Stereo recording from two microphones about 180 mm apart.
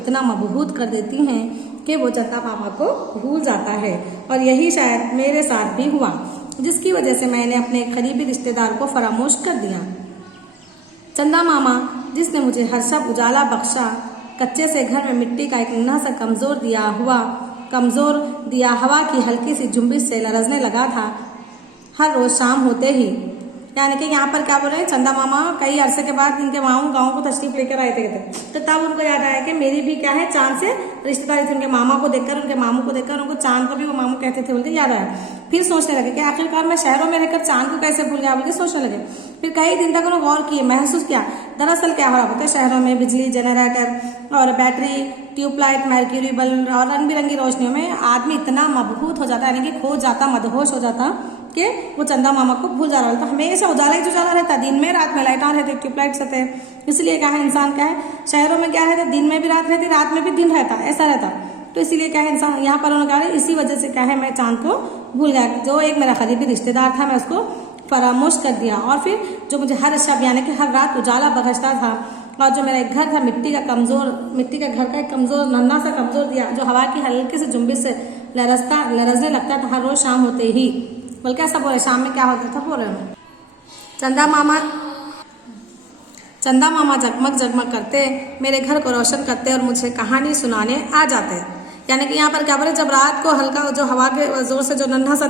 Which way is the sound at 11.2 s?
30° right (ahead or behind).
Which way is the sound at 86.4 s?
30° right (ahead or behind).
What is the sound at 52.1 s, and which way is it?
A woman's voice, 35° right (ahead or behind).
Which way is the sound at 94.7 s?
20° right (ahead or behind).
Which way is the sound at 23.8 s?
25° right (ahead or behind).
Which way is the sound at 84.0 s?
5° right (ahead or behind).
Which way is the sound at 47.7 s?
30° right (ahead or behind).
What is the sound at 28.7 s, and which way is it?
A woman's voice, 40° right (ahead or behind).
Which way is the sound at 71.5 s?
35° right (ahead or behind).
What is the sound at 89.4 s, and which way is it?
A woman's voice, 20° right (ahead or behind).